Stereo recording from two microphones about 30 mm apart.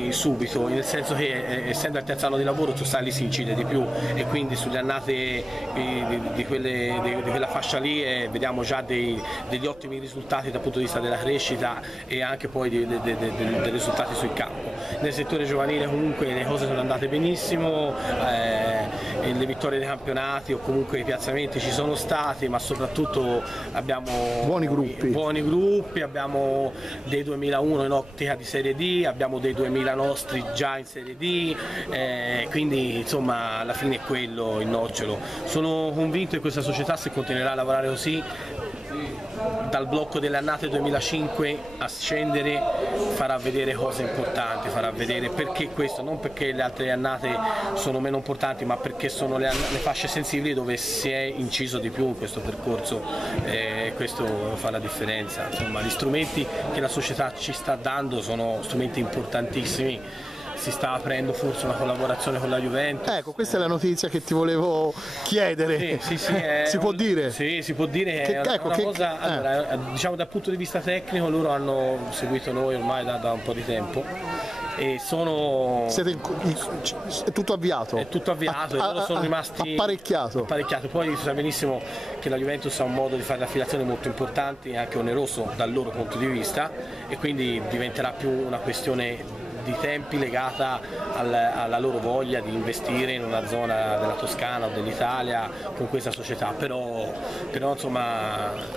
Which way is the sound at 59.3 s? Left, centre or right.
Centre.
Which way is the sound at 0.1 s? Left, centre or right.
Centre.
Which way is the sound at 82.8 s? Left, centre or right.
Right.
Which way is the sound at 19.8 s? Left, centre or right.
Centre.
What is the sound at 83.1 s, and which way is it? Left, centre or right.
A man's voice, centre.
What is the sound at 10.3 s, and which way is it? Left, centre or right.
Speech, centre.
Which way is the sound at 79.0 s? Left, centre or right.
Centre.